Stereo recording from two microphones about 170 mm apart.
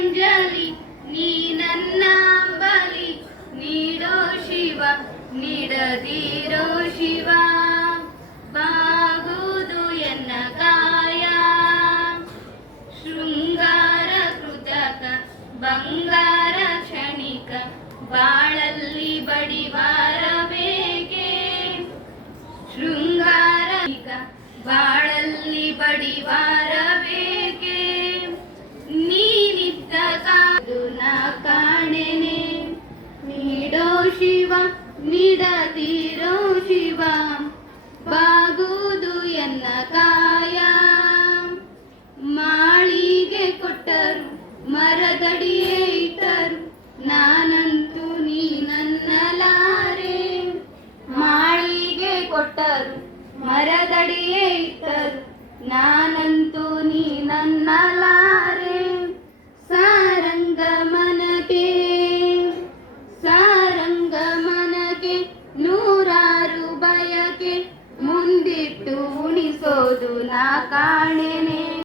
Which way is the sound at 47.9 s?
35° left (ahead or behind).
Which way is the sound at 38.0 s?
35° left (ahead or behind).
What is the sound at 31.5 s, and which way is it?
Female singing, 35° left (ahead or behind).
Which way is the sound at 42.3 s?
35° left (ahead or behind).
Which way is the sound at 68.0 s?
25° left (ahead or behind).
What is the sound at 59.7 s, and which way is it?
Child singing, 50° left (ahead or behind).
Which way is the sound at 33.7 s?
30° left (ahead or behind).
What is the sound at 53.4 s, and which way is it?
Child singing, 40° right (ahead or behind).